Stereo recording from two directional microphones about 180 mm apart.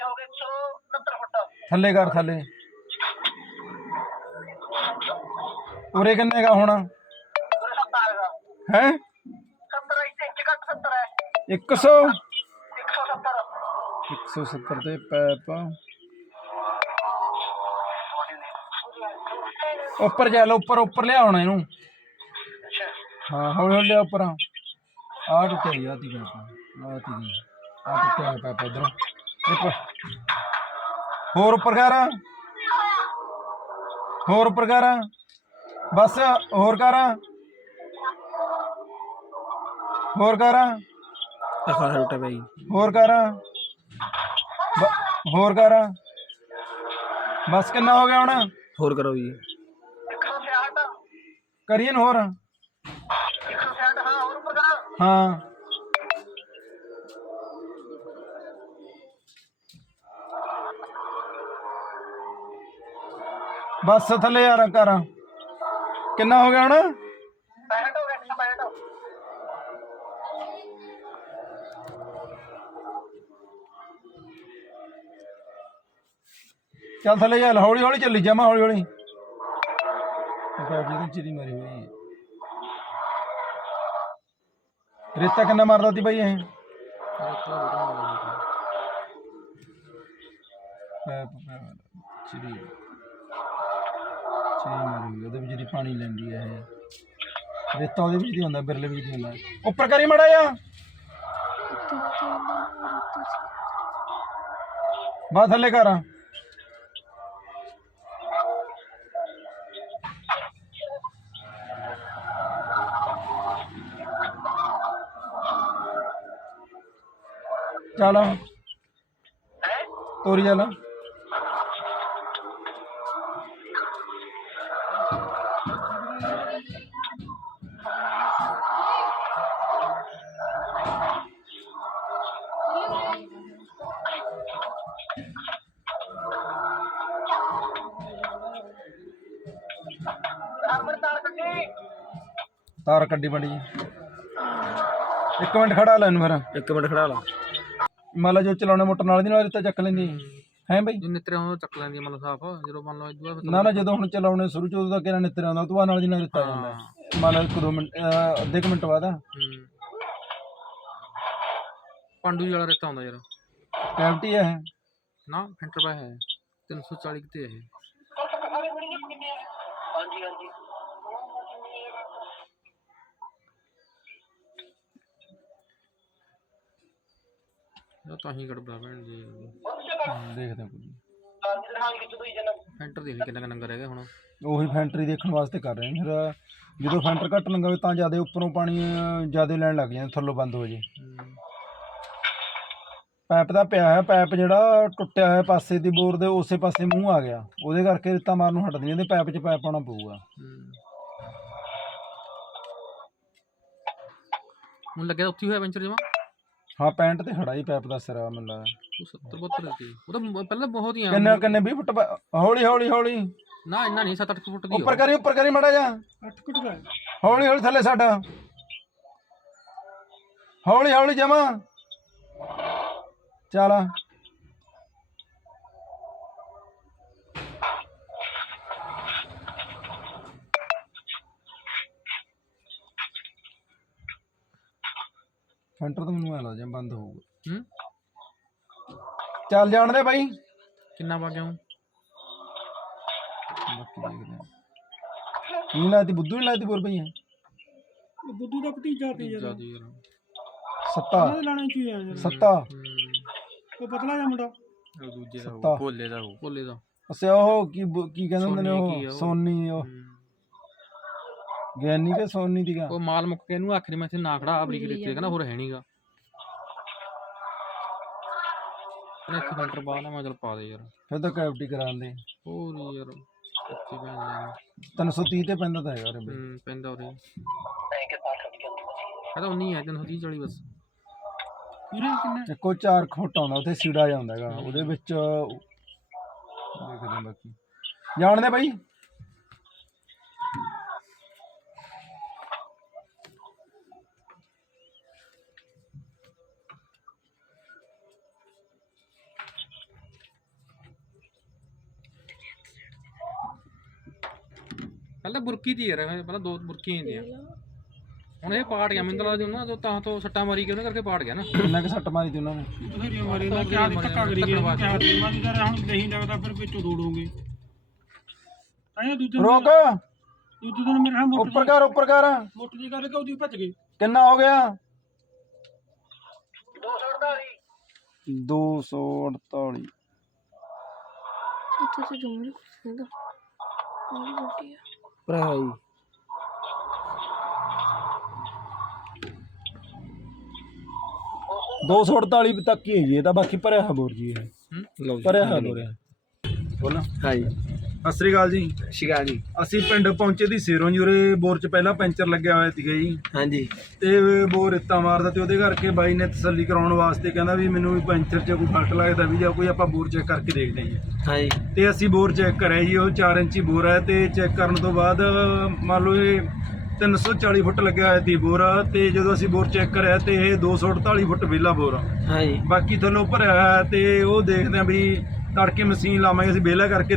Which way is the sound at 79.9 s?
15° left (ahead or behind).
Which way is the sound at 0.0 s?
15° left (ahead or behind).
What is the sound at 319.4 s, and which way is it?
Speech, 15° left (ahead or behind).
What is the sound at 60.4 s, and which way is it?
Gargling, 5° left (ahead or behind).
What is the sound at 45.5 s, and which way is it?
A man's voice, 5° left (ahead or behind).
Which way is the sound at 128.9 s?
10° left (ahead or behind).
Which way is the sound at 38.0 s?
10° left (ahead or behind).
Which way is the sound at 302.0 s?
65° right (ahead or behind).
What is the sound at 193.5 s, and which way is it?
A man's voice, 10° left (ahead or behind).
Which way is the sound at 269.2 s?
25° left (ahead or behind).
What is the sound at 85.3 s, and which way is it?
Speech, 15° left (ahead or behind).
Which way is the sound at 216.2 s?
45° left (ahead or behind).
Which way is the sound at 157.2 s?
5° left (ahead or behind).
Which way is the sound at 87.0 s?
20° left (ahead or behind).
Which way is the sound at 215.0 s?
10° left (ahead or behind).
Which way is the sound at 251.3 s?
40° left (ahead or behind).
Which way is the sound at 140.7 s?
15° left (ahead or behind).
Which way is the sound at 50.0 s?
10° left (ahead or behind).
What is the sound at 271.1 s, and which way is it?
Speech, 10° left (ahead or behind).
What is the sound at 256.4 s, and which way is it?
Speech, 20° left (ahead or behind).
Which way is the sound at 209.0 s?
30° left (ahead or behind).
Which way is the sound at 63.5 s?
10° left (ahead or behind).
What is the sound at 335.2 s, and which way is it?
Speech, 20° left (ahead or behind).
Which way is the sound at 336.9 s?
40° left (ahead or behind).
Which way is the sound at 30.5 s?
10° left (ahead or behind).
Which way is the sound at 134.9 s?
5° left (ahead or behind).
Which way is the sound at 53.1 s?
10° left (ahead or behind).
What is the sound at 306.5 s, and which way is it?
A man's voice, 20° left (ahead or behind).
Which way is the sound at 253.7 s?
45° left (ahead or behind).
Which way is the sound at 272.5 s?
30° left (ahead or behind).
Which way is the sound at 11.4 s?
5° left (ahead or behind).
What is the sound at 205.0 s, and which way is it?
Speech, 20° left (ahead or behind).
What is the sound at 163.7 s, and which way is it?
Dog, 5° left (ahead or behind).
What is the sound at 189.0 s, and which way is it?
A man's voice, 10° left (ahead or behind).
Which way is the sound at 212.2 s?
10° left (ahead or behind).